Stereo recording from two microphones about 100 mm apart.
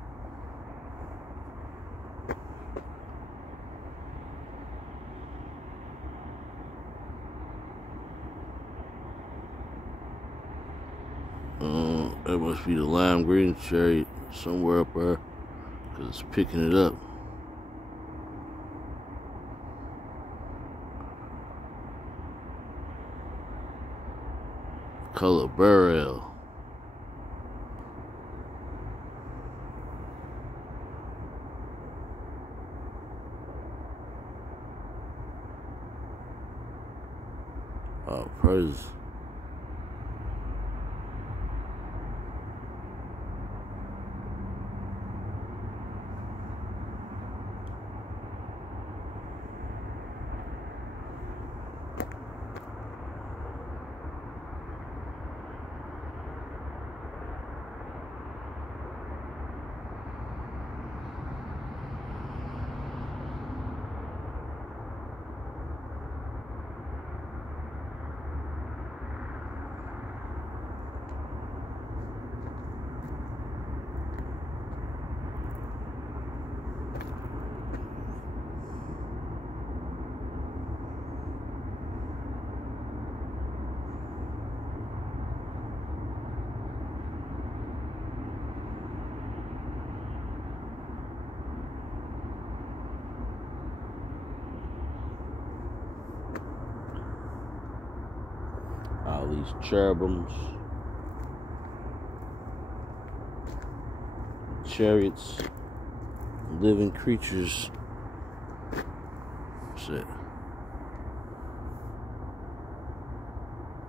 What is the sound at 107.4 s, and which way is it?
Speech, 50° right (ahead or behind).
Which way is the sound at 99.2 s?
15° right (ahead or behind).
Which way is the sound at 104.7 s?
5° left (ahead or behind).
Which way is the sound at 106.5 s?
20° right (ahead or behind).